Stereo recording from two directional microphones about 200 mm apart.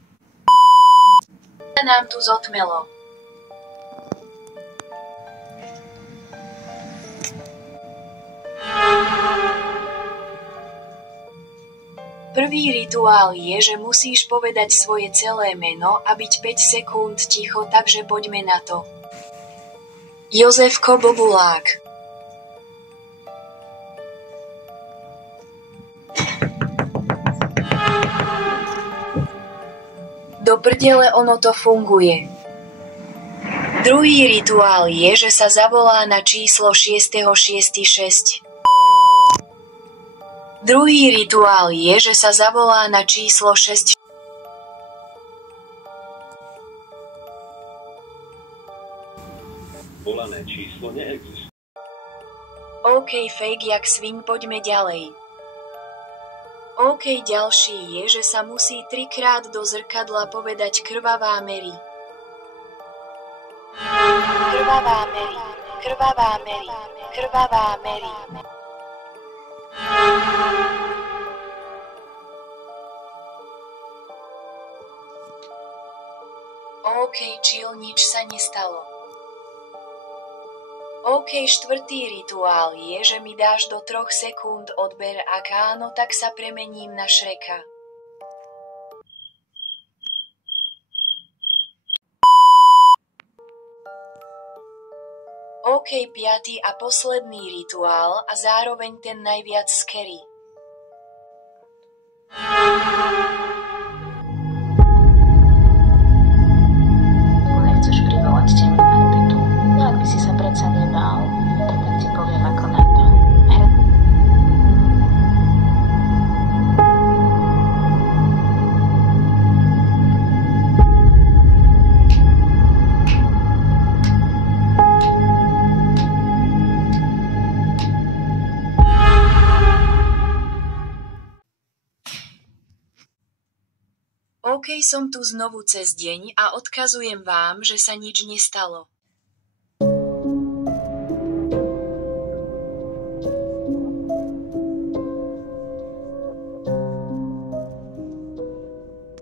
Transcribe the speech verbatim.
Nam tuzot melo. Prvý rituál je, že musíš povedať svoje celé meno a byť päť sekúnd ticho, takže poďme na to. Jozefko Bobulák. Do prdele, ono to funguje. Druhý rituál je, že sa zavolá na číslo šesť šesť šesť. Druhý rituál je, že sa zavolá na číslo šesť. Volané číslo neexistuje. OK, fake jak svin, poďme ďalej. OK, ďalší je, že sa musí trikrát do zrkadla povedať krvavá Mary. Krvavá Mary, krvavá Mary, krvavá Mary. OK, chill, nič sa nestalo. OK, štvrtý rituál je, že mi dáš do troch sekúnd odber, ak áno, tak sa premením na Šreka. OK, piatý a posledný rituál a zároveň ten najviac scary. Nechceš privolať temu Antitu. No ak by si sa predsa nebál, tak ti poviem ako na to. Her... OK, som tu znovu cez deň a odkazujem vám, že sa nič nestalo.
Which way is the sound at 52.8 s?
35° right (ahead or behind).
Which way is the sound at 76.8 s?
45° left (ahead or behind).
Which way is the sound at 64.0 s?
Centre (ahead or behind).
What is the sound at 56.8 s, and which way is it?
A woman's voice, 20° right (ahead or behind).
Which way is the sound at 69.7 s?
Centre (ahead or behind).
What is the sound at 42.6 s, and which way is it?
A woman's voice, 25° right (ahead or behind).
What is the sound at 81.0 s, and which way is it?
A woman's voice, 35° left (ahead or behind).